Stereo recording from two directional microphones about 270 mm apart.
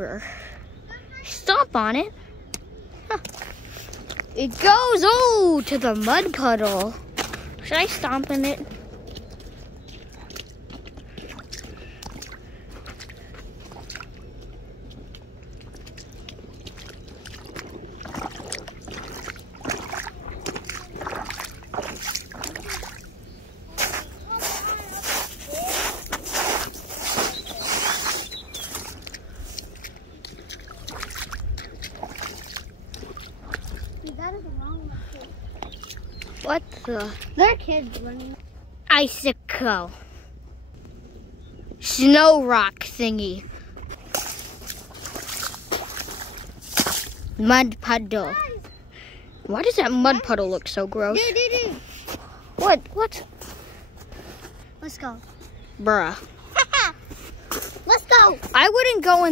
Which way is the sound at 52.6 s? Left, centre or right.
Centre.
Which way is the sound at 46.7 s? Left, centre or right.
Centre.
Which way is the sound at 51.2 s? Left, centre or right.
Left.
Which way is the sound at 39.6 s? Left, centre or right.
Centre.